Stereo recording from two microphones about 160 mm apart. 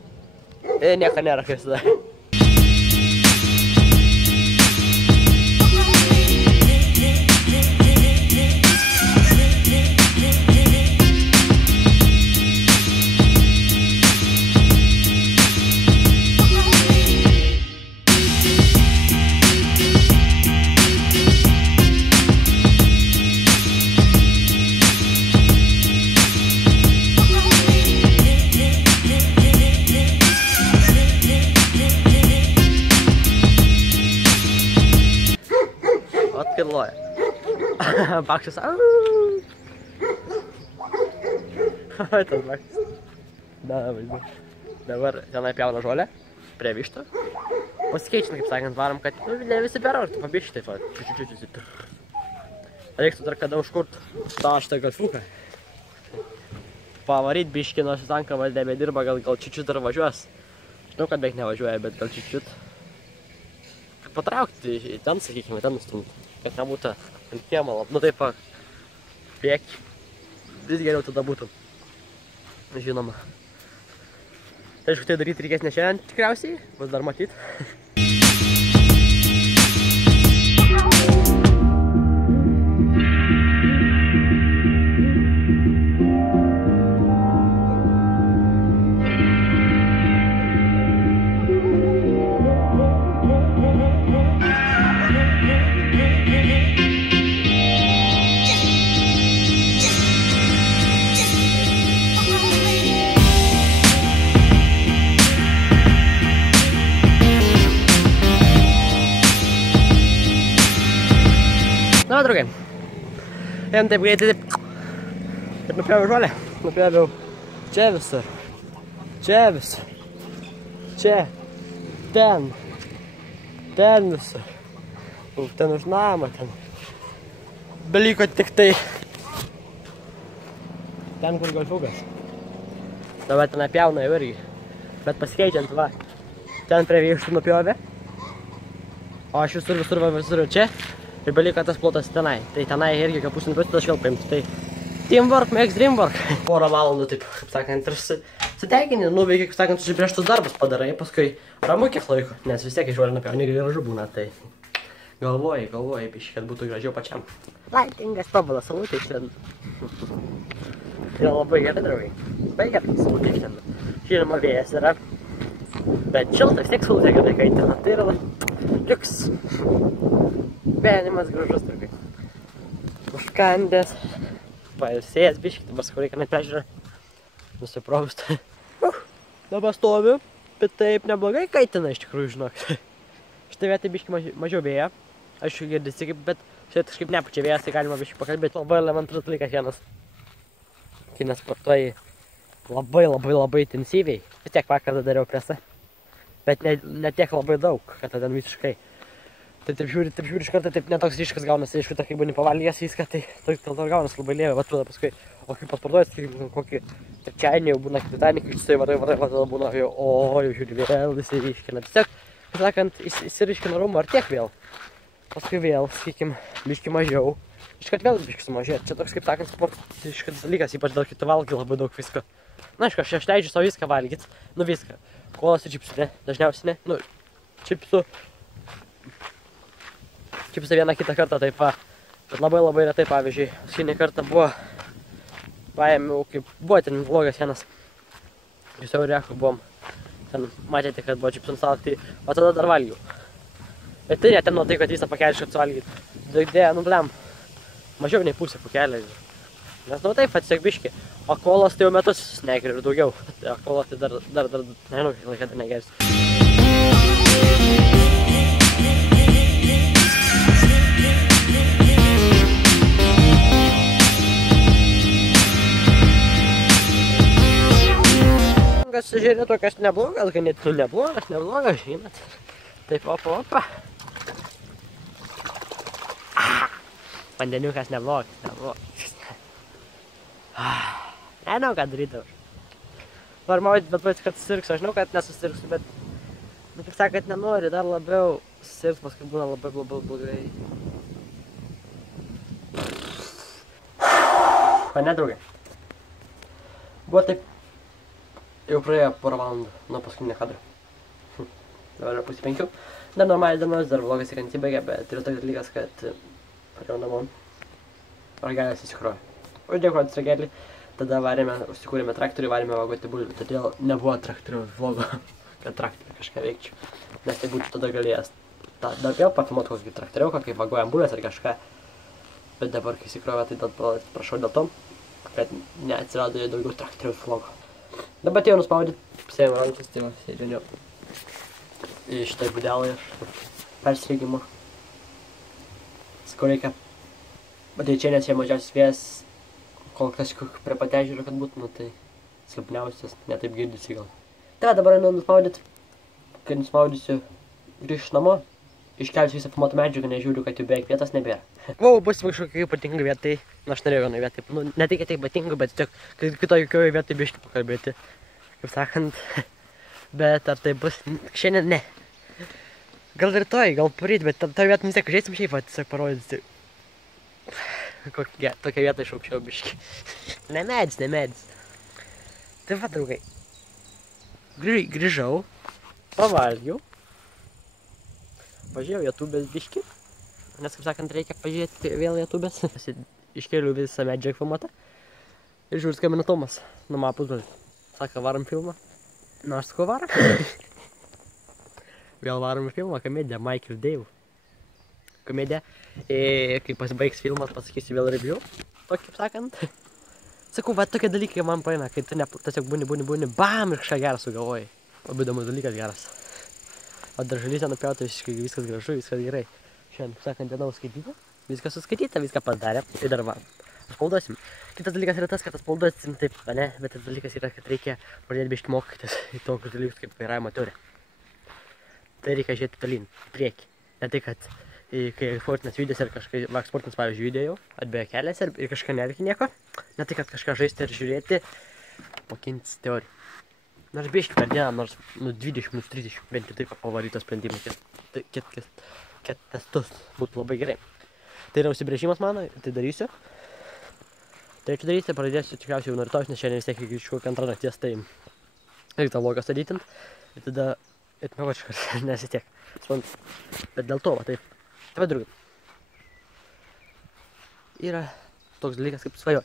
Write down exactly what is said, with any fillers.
Ini akan arah sudah. Lo ya baksus ah это baksus да возьму dabar tenai pjauna žolę prie višto pasikeičiam kaip sakant varom kad nu ne visi pervargtų pabišti taip pat čiučiučiučiu reiktų dar kada užkurt tą šitą golfuką pavaryt biškį nors tanką val nebedirba gal gal čiučiut dar važiuos žinau kad beveik nevažiuoja bet gal čiučiut kad patraukti ten sakykime ten nustumti kad nebūtų ant kiemo, nu taip pat priekį, vis geriau tada būtų, žinoma. Tai aišku, tai daryti reikės ne šiandien tikriausiai, bus dar matyt. Na, draugai, jam taip greitai taip ir nupjauviau žolę, nupjauviau čia visur, čia visur, čia, ten, ten visur, ten už namą, ten. Beliko tik tai ten, kur golfukas. Dabar ten apjauna jau irgi, bet pasikeičiant va, ten prie vieštų nupjovė, o aš visur visur va visur čia. Ir beliko tas plotas tenai, tai tenai irgi kapustinį plotas aš vėl paimti, tai teamwork makes dreamwork. Porą valandų taip, kaip sakant, ir sutekinį, nuveiki, kaip sakant, susiprieštus darbus padarai, paskui ramu kiek laiko, nes vis tiek iš žolę nupjauni gražu būna, tai galvoji, galvoji, biškai, kad būtų gražiau pačiam. Laitingas tobulas saulutė šiandien. Yra labai gerai, draugai, labai gerai saulutė šiandien. Žinoma, vėjas yra, bet šiltas tiek saulutė gerai kaitina, tai yra liuks. Gyvenimas gražus, draugai. Užkandęs, pailsėjęs biškį, dabar sakau reikia neperžiūrą, nusipraust. Uh, dabar stoviu, bet taip neblogai kaitina iš tikrųjų, žinok. Štai vietai biškį maži, mažiau vėja, aš girdisi, bet štai kažkaip nepučia vėjas, tai galima biškį pakalbėti. Labai elementarus dalykas vienas, kai nesportuoji labai labai labai intensyviai. Vis tiek vakar dariau presą, bet ne, ne tiek labai daug, kad ten visiškai. Tai taip žiūri, taip žiūri iš karto, taip netoks ryškas gaunasi, aišku, kai būni pavalgęs viską, tai dėl to gaunasi labai lievė, va tada paskui, o kai pasportuojas, tai kokį trečiadienį jau būna ketvirtadienį, kai štai varai, varai, tada būna jau, o, jau žiūri vėl, visi ryškina, tiesiog, kaip sakant, įsiriškina rūmų, ar tiek vėl, paskui vėl, sakykim, biškį mažiau, iškart vėl biškį sumažėt, čia toks, kaip sakant, sportiškas dalykas, ypač dėl kitų valgy labai daug visko, na, aišku, aš leidžiu savo viską valgyt, nu viską, kolas ir čipsų, ne, dažniausiai ne, nu, čipsų, čipsą vieną kitą kartą taip va, bet labai labai retai, pavyzdžiui, šį kartą buvo, paėmiau, kaip buvo ten vlogas vienas, Jūs jau reku buvom, ten matėte, kad buvo čipsų ant stalo, tai o tada dar valgiau. Bet tai ne ten nuo tai, kad visą pakelį iškart suvalgyt. Dėja, nu blem, mažiau nei pusę pakelį. Nes nu taip, atsiek biški. O kolos tai jau metus nekeriu ir daugiau. Tai kolos tai dar, dar, dar, nežinau, kiek laiką tai negersiu. Žiūrė tokias neblogas, ganėtinai neblogas, neblogas, žinot. Taip, opa, opa. Vandeniukas neblogas, neblogas. Nežinau, ką darydavau. Noriu maudyti, bet pats, kad susirgsiu. Aš žinau, kad nesusirgsiu, bet... Nu, kaip sakant, nenori, dar labiau susirgs, paskui būna labai blogai. Pane, draugai. Buvo taip... Jau praėjo porą valandų nuo paskutinio kadro. Dabar yra pusė penkių. Dar normaliai dienos, dar vlogas ir nesibaigia, bet yra toks dalykas, kad parėjau namo. Ragelis įsikrojo. Uždėkoti ragelį, tada varėme, užsikūrėme traktorių, varėme vagoti bulvių. Todėl nebuvo traktorių vlogo, kad traktorių kažką veikčiau. Nes tai būčiau tada galėjęs dar vėl pafilmuoti kokį traktoriuką, kaip vaguojam bulvės ar kažką. Bet dabar, kai įsikrovė, tai atsiprašau dėl to, kad neatsirado jie daugiau traktorių vlogo. Dabar atėjau nuspaudyti, pasėjau rankas, tai va, sėdžiu į šitą būdelą ir persirengimo. Sakau, reikia matyti čia, nes čia mažiausias vėjas, kol kas prie patežiūrio, kad būtų, nu tai silpniausias, netaip girdisi gal. Tai dabar einu nuspaudyti, kai nuspaudysiu, grįžtu namo, iškelsiu visą filmuotą medžiagą, nežiūriu, kad jau beveik vietos nebėra. Vau, bus kažkokia ypatinga vietai, na aš norėjau vienai vietai, nu ne tai, kad tai ypatinga, bet tiek kitoje jokioje vietoje biškį pakalbėti, kaip sakant, bet ar tai bus, šiandien ne. Gal rytoj, gal poryt, bet toje vietoje vis tiek žaisim šiaip, tiesiog parodyti, tokią vietą išaukščiau biškį. Ne medis, ne medis. Tai va, draugai, grįžau, pavalgiau, pažiūrėjau YouTube'ės biškį. Nes, kaip sakant, reikia pažiūrėti vėl YouTube'ės. Iškėliau visą medžiagą filmuotą. Ir žiūrėjau, skambina Tomas. Nu, man pusbrolį. Sako, varom filmą. Nu, aš sakau, varom. Vėl varom filmą, komediją, Mike ir Dave. Komediją. Ir kai pasibaigs filmas, pasakysiu vėl review. Tokį, kaip sakant. Sakau, va, tokie dalykai man paina, kai tu tiesiog būni, būni, būni, bam, ir kažką gerą sugalvoji. Labai įdomus dalykas geras. O daržalyse nupjauta, viskas gražu, viskas gerai. Šiandien, sakant, dienau skaityta, viskas suskaityta, viską padarė, tai dar va, spaudosim. Kitas dalykas yra tas, kad spaudosim taip, ne, bet tas dalykas yra, kad reikia pradėti biškį mokytis į tokius dalykus kaip vairavimo teorija. Tai reikia žiūrėti tolyn, priekį. Ne tai, kad kai sportinas videos ir kažkai, va, sportinas, pavyzdžiui, video jau, atbėjo kelias ir, ir kažką neveikia nieko. Ne tai, kad kažką žaisti ir žiūrėti, mokintis teoriją. Nors biškį per dieną, nors nu, dvidešimt minus trisdešimt, bent jau taip pavarytos sprendimai, kad testus būtų labai gerai. Tai yra užsibrėžimas mano, tai darysiu. Turėčiau daryti, pradėsiu tikriausiai jau nuo rytojus, nes šiandien vis tiek iki kažkokią antrą nakties, tai reikia tą vlogą statyti. Ir tada, ir mėgočiau, nes vis tiek, suprantu. Bet dėl to, va, taip. Taip, draugai. Yra toks dalykas kaip svajonė.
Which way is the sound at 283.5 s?
5° left (ahead or behind).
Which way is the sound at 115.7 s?
15° left (ahead or behind).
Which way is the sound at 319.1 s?
5° right (ahead or behind).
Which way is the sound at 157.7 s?
15° left (ahead or behind).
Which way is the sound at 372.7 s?
10° left (ahead or behind).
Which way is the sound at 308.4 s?
5° left (ahead or behind).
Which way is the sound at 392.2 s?
10° left (ahead or behind).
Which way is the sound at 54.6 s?
75° left (ahead or behind).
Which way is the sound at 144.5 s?
55° right (ahead or behind).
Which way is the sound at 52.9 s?
10° left (ahead or behind).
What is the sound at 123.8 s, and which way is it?
Speech, 25° right (ahead or behind).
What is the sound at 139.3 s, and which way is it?
Speech, 10° right (ahead or behind).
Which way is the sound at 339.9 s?
Centre (ahead or behind).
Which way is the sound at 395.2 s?
5° left (ahead or behind).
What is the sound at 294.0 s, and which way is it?
Gasp, 5° left (ahead or behind).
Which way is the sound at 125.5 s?
15° right (ahead or behind).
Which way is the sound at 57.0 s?
Centre (ahead or behind).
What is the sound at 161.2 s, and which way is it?
Speech, 15° left (ahead or behind).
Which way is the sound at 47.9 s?
15° left (ahead or behind).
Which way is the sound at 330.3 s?
30° right (ahead or behind).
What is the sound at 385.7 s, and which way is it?
Speech, centre (ahead or behind).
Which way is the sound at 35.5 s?
80° left.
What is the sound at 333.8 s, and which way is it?
Speech, centre (ahead or behind).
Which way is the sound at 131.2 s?
50° left (ahead or behind).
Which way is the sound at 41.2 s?
60° right (ahead or behind).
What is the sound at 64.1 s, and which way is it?
Speech, centre (ahead or behind).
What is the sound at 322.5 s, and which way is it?
Speech, centre (ahead or behind).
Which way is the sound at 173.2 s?
15° left (ahead or behind).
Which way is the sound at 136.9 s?
15° right (ahead or behind).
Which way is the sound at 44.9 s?
10° left (ahead or behind).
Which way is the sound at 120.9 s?
20° right (ahead or behind).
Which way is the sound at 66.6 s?
Centre (ahead or behind).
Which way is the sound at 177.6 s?
Centre (ahead or behind).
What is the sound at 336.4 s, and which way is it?
Speech, 5° left (ahead or behind).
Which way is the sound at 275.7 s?
25° right (ahead or behind).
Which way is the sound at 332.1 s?
Centre (ahead or behind).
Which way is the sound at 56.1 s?
Centre (ahead or behind).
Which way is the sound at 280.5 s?
Centre (ahead or behind).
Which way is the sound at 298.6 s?
5° left (ahead or behind).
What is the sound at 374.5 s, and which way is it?
Speech, 5° left (ahead or behind).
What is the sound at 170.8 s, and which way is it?
Speech, 10° left (ahead or behind).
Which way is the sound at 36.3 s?
5° left (ahead or behind).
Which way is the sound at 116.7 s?
20° right (ahead or behind).